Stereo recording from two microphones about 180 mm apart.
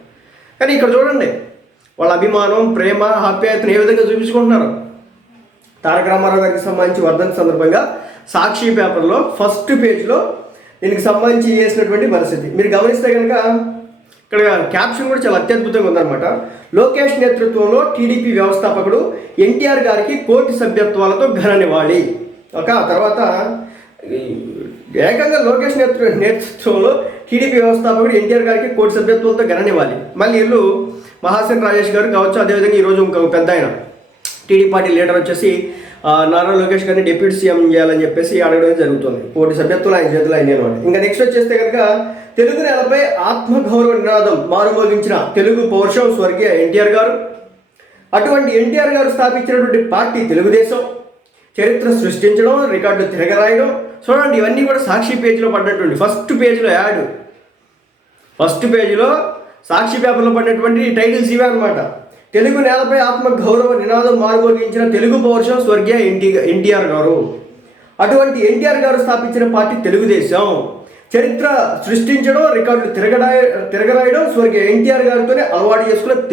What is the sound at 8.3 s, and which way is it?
A man's voice, 5° right (ahead or behind).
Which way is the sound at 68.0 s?
10° right (ahead or behind).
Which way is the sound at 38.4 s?
5° right (ahead or behind).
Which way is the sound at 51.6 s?
10° right (ahead or behind).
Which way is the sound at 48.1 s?
10° right (ahead or behind).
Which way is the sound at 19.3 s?
10° right (ahead or behind).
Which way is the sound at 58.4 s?
5° right (ahead or behind).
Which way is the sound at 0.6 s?
5° right (ahead or behind).